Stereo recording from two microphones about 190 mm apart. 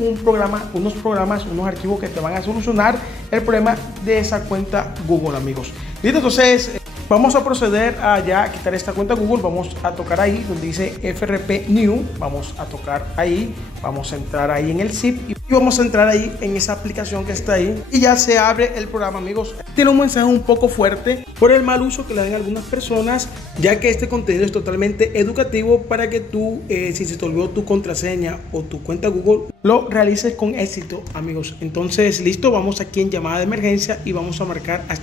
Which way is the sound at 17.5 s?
10° left (ahead or behind).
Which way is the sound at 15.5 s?
15° left (ahead or behind).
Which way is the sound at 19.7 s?
15° left (ahead or behind).